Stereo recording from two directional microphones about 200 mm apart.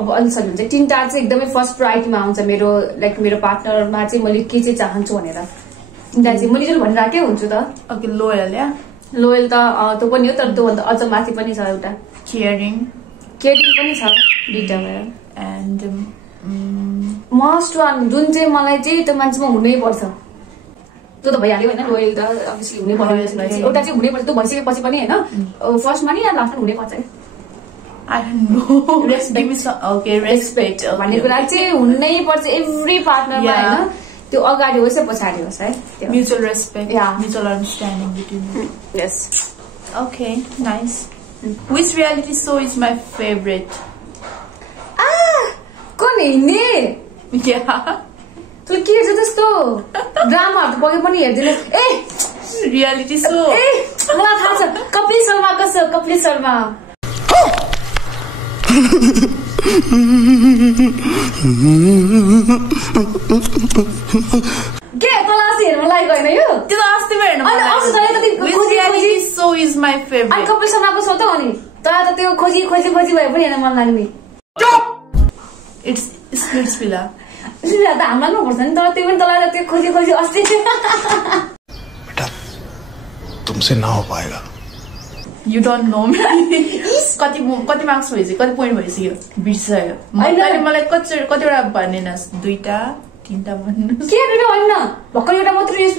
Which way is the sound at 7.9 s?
10° right (ahead or behind).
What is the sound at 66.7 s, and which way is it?
A woman's voice, 10° right (ahead or behind).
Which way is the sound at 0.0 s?
15° left (ahead or behind).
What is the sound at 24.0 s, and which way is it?
A woman's voice, 15° left (ahead or behind).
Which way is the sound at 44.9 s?
15° left (ahead or behind).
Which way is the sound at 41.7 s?
10° right (ahead or behind).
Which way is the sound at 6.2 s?
15° left (ahead or behind).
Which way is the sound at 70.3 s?
15° left (ahead or behind).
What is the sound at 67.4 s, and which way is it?
A woman's voice, 15° left (ahead or behind).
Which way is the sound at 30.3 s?
20° left (ahead or behind).